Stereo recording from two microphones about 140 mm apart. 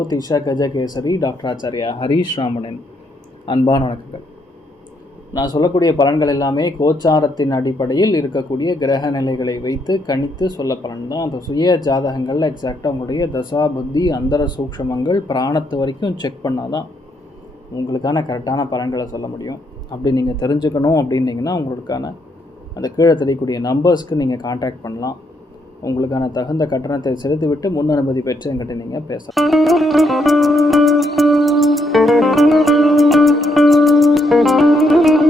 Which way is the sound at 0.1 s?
25° left (ahead or behind).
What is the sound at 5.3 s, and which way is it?
Speech, 30° left (ahead or behind).